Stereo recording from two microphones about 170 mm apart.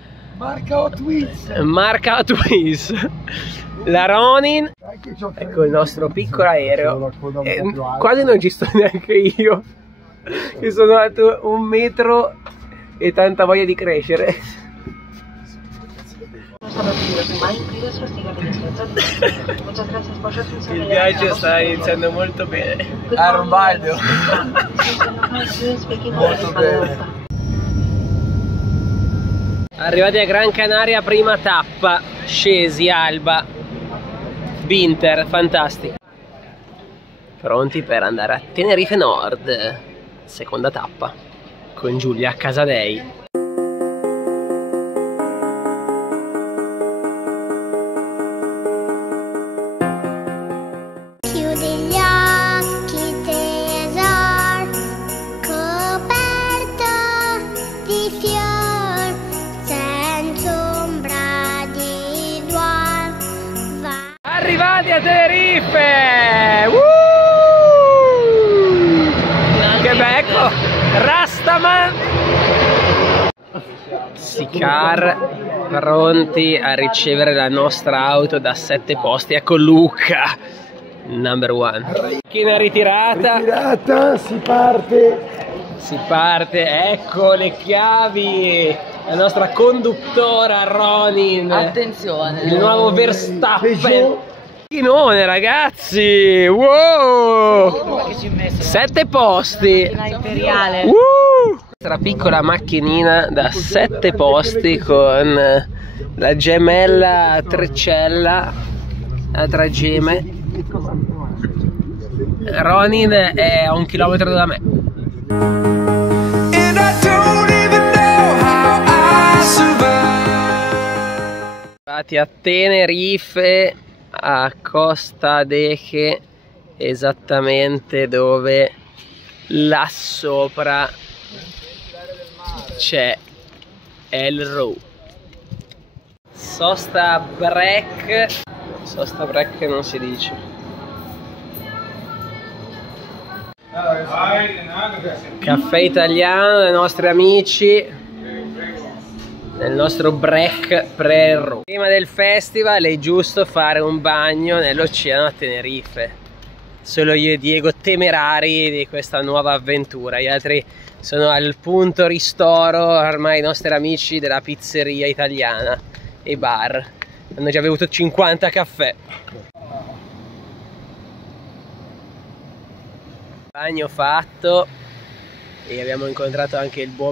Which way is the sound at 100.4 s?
Centre (ahead or behind).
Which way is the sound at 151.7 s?
10° right (ahead or behind).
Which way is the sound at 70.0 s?
5° left (ahead or behind).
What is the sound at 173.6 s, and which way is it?
Speech, 15° right (ahead or behind).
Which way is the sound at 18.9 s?
10° left (ahead or behind).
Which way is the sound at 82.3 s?
35° right (ahead or behind).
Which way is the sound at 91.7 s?
25° right (ahead or behind).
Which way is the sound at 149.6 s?
5° right (ahead or behind).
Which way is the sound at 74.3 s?
5° right (ahead or behind).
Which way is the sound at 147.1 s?
20° right (ahead or behind).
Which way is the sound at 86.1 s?
10° left (ahead or behind).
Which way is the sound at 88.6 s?
25° left (ahead or behind).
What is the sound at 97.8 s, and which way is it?
Speech, 60° right (ahead or behind).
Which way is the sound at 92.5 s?
25° left (ahead or behind).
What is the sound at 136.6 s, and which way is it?
Speech, centre (ahead or behind).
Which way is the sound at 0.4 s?
5° right (ahead or behind).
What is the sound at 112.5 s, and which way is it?
Speech, 5° right (ahead or behind).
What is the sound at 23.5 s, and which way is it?
Speech, 20° right (ahead or behind).